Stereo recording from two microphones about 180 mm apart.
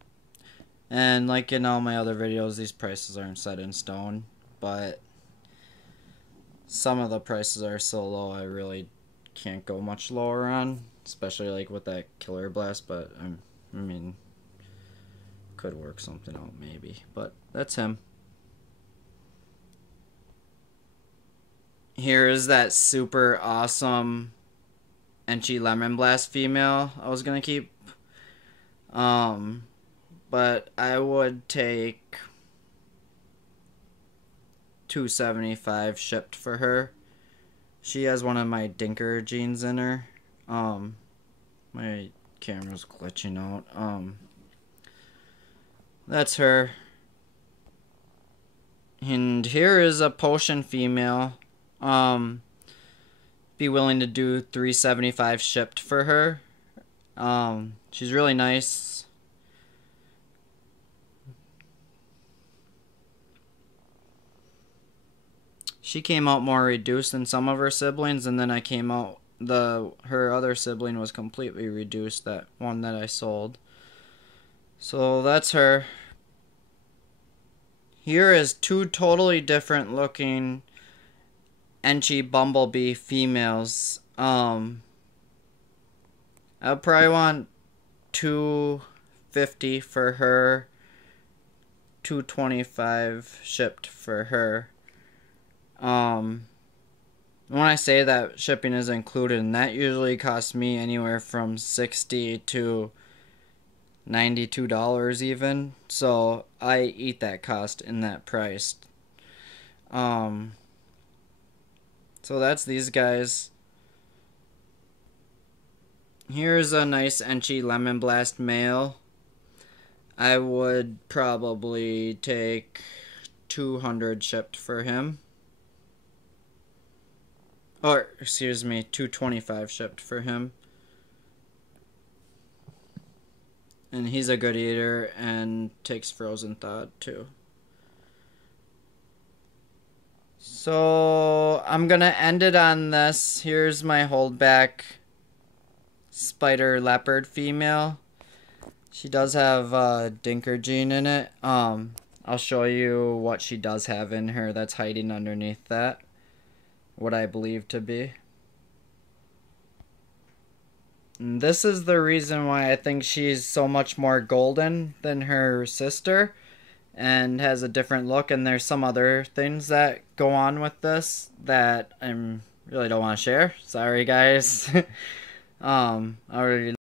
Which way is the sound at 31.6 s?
20° left (ahead or behind).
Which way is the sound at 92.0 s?
15° left (ahead or behind).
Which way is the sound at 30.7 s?
35° left (ahead or behind).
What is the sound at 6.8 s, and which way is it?
Speech, 25° left (ahead or behind).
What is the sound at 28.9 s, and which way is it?
Speech, 20° left (ahead or behind).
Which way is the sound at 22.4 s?
30° left (ahead or behind).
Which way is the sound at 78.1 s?
30° left (ahead or behind).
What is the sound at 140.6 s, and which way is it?
Speech, 25° left (ahead or behind).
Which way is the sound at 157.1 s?
25° left (ahead or behind).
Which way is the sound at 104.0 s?
20° left (ahead or behind).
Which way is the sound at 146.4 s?
25° left (ahead or behind).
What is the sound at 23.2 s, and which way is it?
Speech, 20° left (ahead or behind).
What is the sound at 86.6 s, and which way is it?
Speech, 20° left (ahead or behind).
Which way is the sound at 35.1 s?
25° left (ahead or behind).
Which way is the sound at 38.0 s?
20° left (ahead or behind).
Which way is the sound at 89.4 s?
15° left (ahead or behind).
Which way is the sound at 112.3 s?
30° left (ahead or behind).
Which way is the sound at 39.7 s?
20° left (ahead or behind).